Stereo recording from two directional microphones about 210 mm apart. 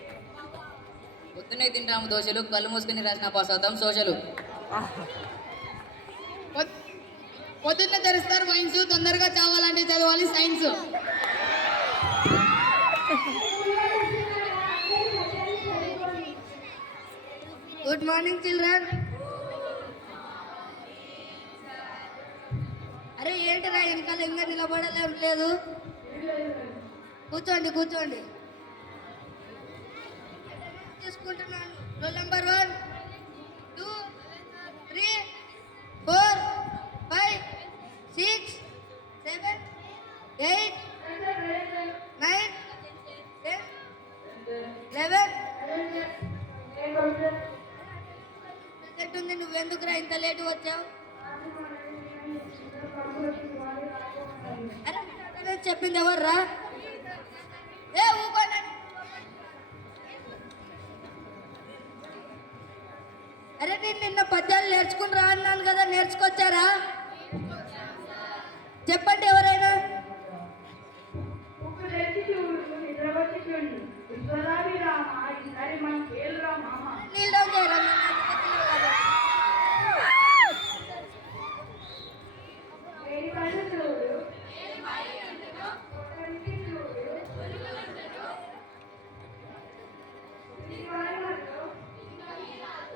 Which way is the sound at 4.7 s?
10° left (ahead or behind).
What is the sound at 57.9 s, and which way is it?
Music, 20° left (ahead or behind).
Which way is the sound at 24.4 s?
20° left (ahead or behind).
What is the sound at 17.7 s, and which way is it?
A man's voice, 20° left (ahead or behind).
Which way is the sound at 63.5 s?
20° left (ahead or behind).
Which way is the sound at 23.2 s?
20° left (ahead or behind).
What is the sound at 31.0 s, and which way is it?
A man's voice, 20° left (ahead or behind).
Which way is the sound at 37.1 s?
20° left (ahead or behind).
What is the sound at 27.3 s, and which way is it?
A man's voice, 20° left (ahead or behind).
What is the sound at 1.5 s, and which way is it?
A man's voice, 20° left (ahead or behind).